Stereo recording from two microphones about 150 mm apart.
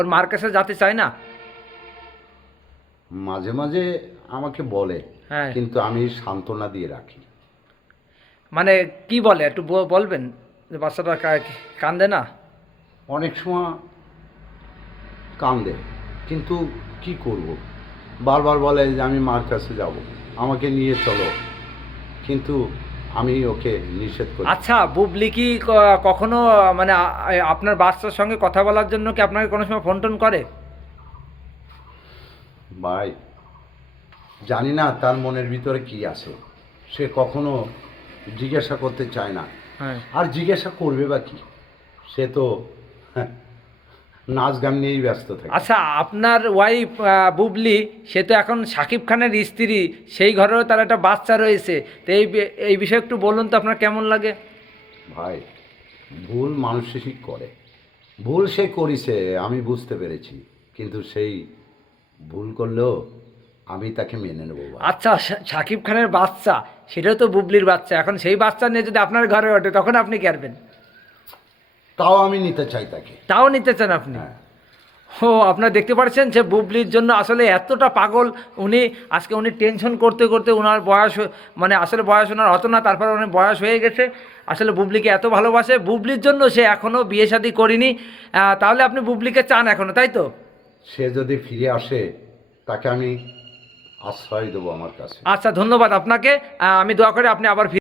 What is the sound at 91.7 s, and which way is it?
A man's voice, 35° left (ahead or behind).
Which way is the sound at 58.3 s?
35° left (ahead or behind).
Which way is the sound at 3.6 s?
30° left (ahead or behind).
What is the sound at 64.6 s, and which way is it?
Speech, 5° left (ahead or behind).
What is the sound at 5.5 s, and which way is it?
Speech, 35° left (ahead or behind).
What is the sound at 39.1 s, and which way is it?
Speech, 10° left (ahead or behind).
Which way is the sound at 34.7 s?
5° left (ahead or behind).